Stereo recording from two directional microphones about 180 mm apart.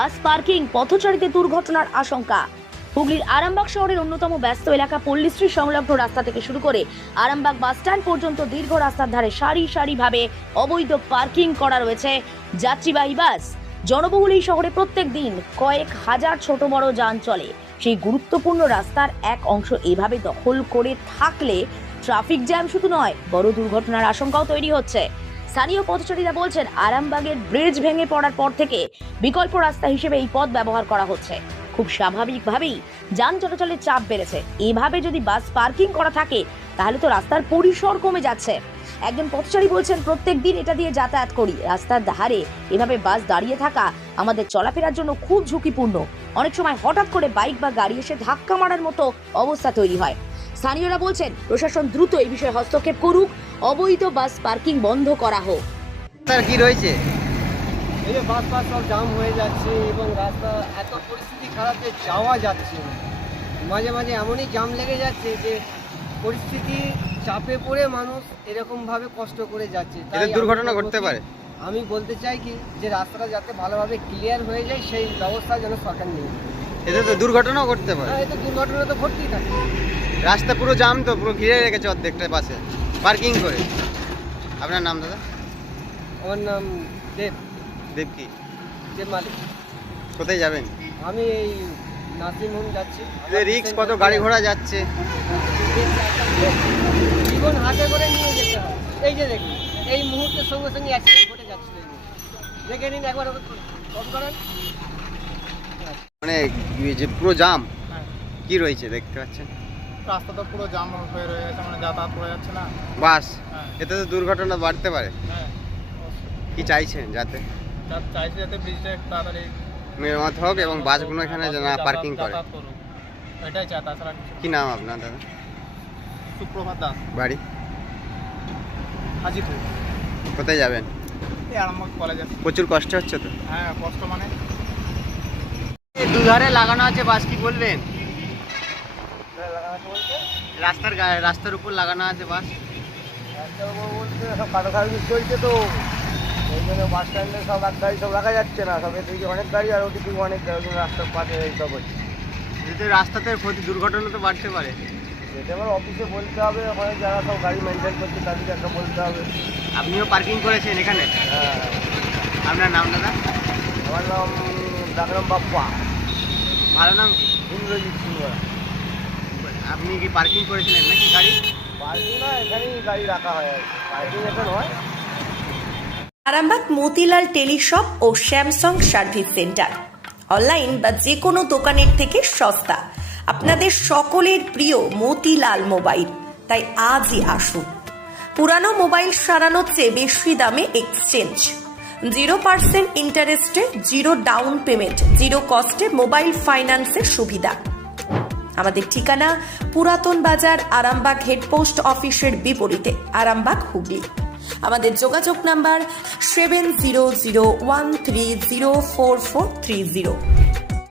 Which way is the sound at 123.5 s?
30° right (ahead or behind).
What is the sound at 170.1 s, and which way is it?
Speech, 5° left (ahead or behind).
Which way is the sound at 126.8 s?
Centre (ahead or behind).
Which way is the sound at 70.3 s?
5° right (ahead or behind).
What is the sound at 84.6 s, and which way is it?
Speech, centre (ahead or behind).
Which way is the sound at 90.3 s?
Centre (ahead or behind).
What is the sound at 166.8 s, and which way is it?
Speech, 10° left (ahead or behind).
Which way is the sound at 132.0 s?
5° right (ahead or behind).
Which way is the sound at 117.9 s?
30° right (ahead or behind).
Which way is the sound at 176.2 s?
10° right (ahead or behind).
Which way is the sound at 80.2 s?
Centre (ahead or behind).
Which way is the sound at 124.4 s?
Centre (ahead or behind).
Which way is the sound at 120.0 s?
5° right (ahead or behind).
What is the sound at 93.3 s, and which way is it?
Speech, 5° right (ahead or behind).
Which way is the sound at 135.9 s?
Centre (ahead or behind).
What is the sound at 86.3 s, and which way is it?
Speech, 5° right (ahead or behind).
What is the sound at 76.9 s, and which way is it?
Speech, centre (ahead or behind).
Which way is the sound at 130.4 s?
5° right (ahead or behind).